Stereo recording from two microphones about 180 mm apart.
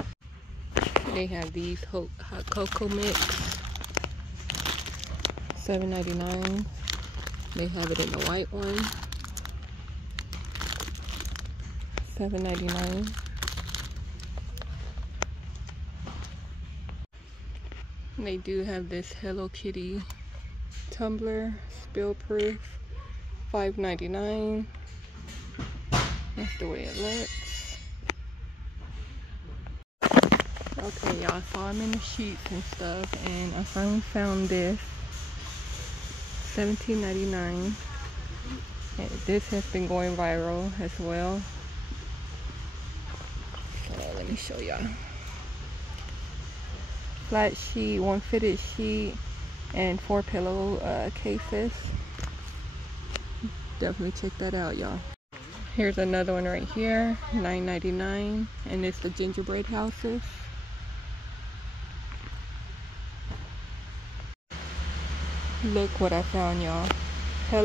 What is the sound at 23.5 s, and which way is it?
Speech, centre (ahead or behind).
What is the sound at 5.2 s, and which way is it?
Speech, 30° right (ahead or behind).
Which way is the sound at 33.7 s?
15° right (ahead or behind).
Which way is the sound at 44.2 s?
50° right (ahead or behind).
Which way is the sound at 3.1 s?
20° right (ahead or behind).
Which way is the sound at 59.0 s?
30° right (ahead or behind).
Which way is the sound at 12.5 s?
20° right (ahead or behind).